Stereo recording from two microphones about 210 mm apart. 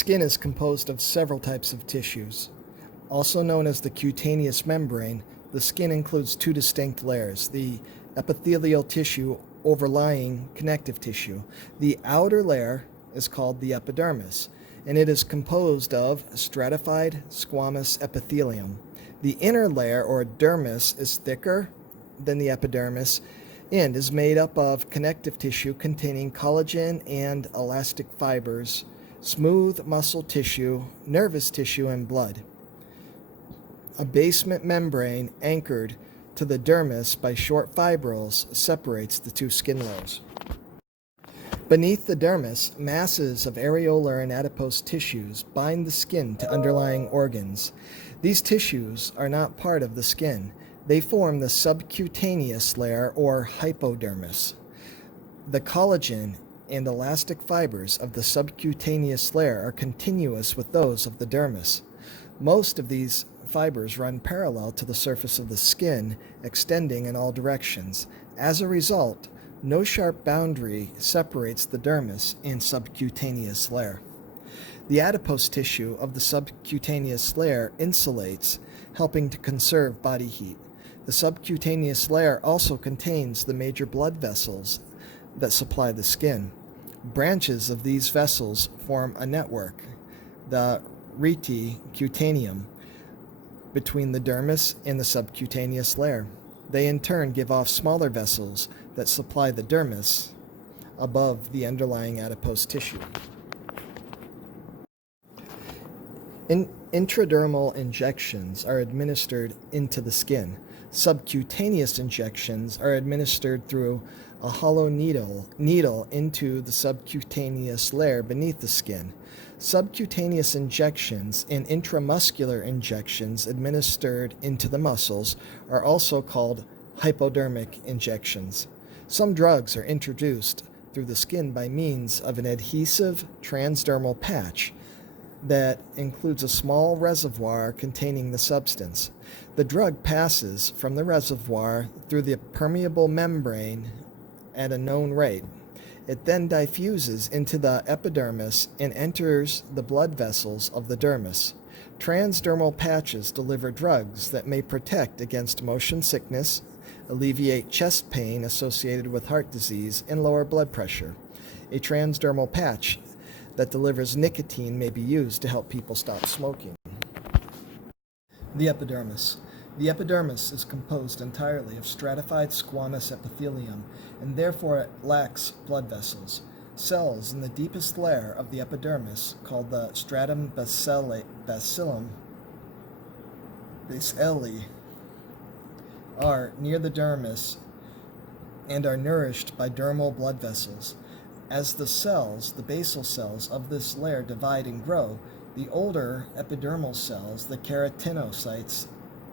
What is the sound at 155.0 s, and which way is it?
Speech, 55° right (ahead or behind).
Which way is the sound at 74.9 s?
55° right (ahead or behind).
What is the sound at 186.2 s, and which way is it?
Speech, 60° right (ahead or behind).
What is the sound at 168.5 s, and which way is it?
Speech, 65° right (ahead or behind).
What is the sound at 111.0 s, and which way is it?
Speech, 55° right (ahead or behind).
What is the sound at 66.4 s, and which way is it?
Speech, 50° right (ahead or behind).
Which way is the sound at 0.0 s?
40° right (ahead or behind).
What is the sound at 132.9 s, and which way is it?
Speech, 55° right (ahead or behind).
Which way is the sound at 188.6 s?
60° right (ahead or behind).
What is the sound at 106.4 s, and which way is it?
Speech, 40° right (ahead or behind).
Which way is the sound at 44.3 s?
45° right (ahead or behind).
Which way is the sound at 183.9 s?
60° right (ahead or behind).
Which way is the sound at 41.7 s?
45° right (ahead or behind).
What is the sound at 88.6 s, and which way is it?
Speech, 55° right (ahead or behind).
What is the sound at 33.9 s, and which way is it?
Speech, 55° right (ahead or behind).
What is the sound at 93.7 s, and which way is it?
Speech, 60° right (ahead or behind).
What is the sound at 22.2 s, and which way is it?
Speech, 50° right (ahead or behind).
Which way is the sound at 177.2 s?
65° right (ahead or behind).